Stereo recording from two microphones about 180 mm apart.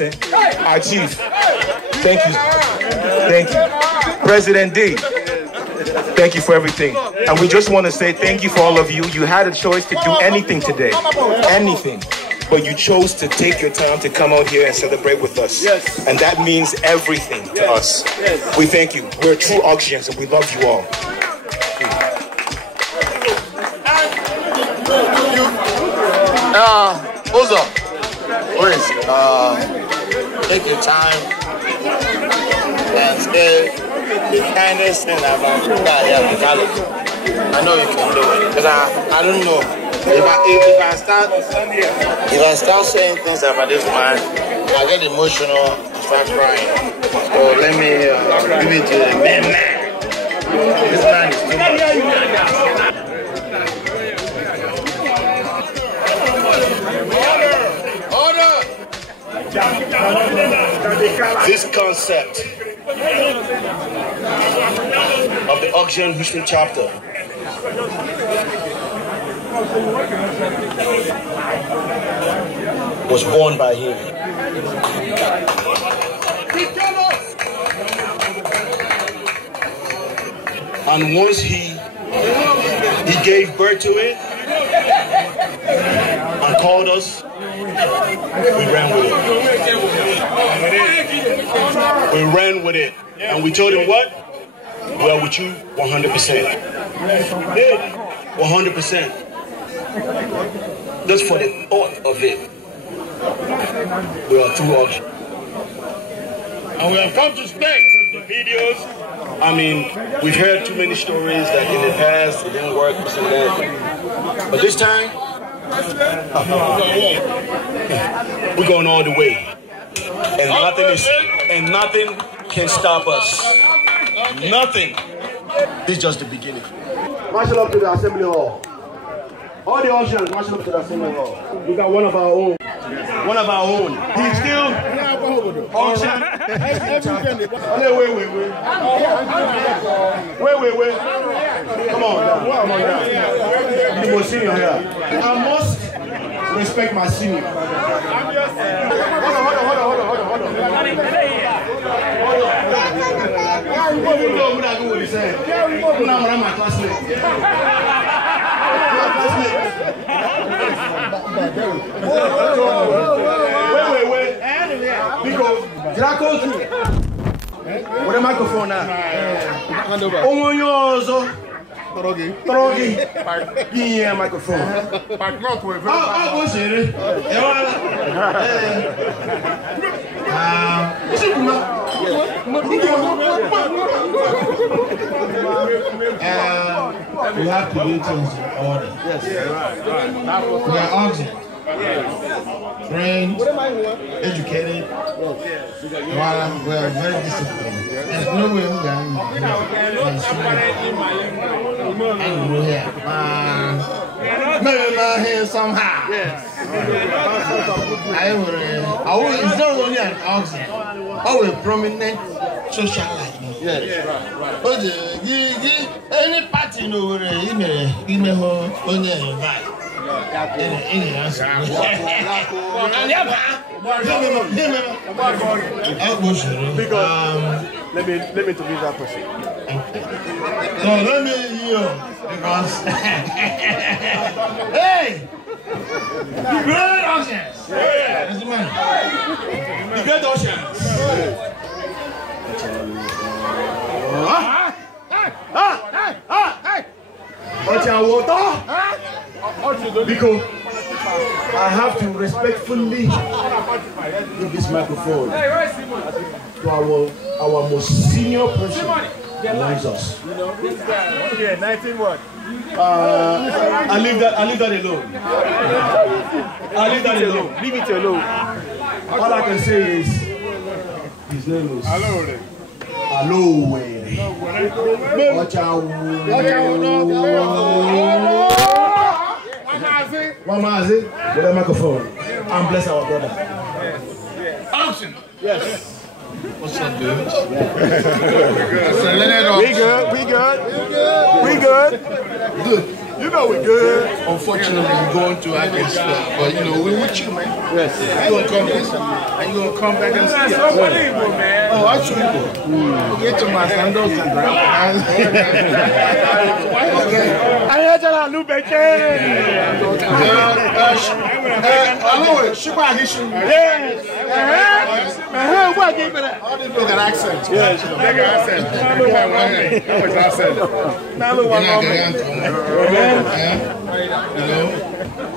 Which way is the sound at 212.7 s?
50° right (ahead or behind).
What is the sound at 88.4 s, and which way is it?
A man's voice, 55° left (ahead or behind).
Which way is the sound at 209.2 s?
65° right (ahead or behind).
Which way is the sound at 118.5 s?
50° left (ahead or behind).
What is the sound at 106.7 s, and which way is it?
A man's voice, 55° left (ahead or behind).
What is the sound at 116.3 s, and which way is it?
A man's voice, 45° left (ahead or behind).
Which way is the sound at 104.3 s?
55° left (ahead or behind).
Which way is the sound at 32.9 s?
60° left (ahead or behind).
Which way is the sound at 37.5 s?
25° left (ahead or behind).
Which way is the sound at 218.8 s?
25° right (ahead or behind).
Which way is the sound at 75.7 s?
50° left (ahead or behind).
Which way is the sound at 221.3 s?
55° right (ahead or behind).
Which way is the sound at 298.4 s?
5° left (ahead or behind).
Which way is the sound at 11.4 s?
25° left (ahead or behind).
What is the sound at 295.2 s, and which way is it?
Speech, 10° right (ahead or behind).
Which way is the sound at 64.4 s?
55° left (ahead or behind).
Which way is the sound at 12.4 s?
50° left (ahead or behind).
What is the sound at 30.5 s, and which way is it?
Speech, 35° left (ahead or behind).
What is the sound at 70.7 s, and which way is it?
Speech, 35° left (ahead or behind).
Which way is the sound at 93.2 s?
50° left (ahead or behind).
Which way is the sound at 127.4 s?
20° right (ahead or behind).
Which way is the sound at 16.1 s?
35° left (ahead or behind).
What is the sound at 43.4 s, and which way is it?
Speech, 10° right (ahead or behind).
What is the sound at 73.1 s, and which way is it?
A man's voice, 35° left (ahead or behind).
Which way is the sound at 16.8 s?
Centre (ahead or behind).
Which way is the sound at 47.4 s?
60° left (ahead or behind).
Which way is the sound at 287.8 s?
60° left (ahead or behind).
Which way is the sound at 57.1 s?
55° left (ahead or behind).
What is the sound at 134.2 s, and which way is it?
A man's voice, 50° left (ahead or behind).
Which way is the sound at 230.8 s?
45° right (ahead or behind).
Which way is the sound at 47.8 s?
60° left (ahead or behind).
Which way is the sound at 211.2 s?
60° right (ahead or behind).